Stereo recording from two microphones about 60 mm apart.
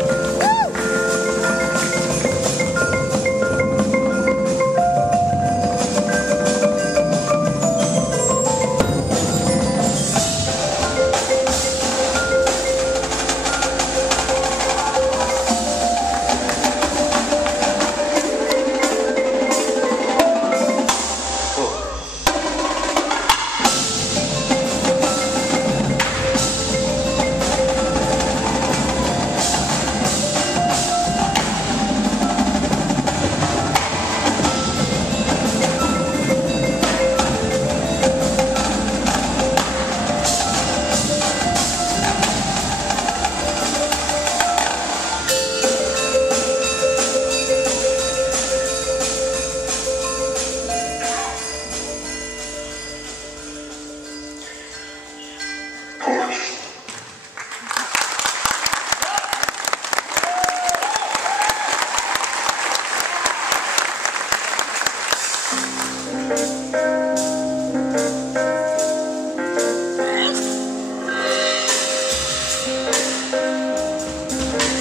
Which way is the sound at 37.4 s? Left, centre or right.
Centre.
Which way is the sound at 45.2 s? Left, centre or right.
Centre.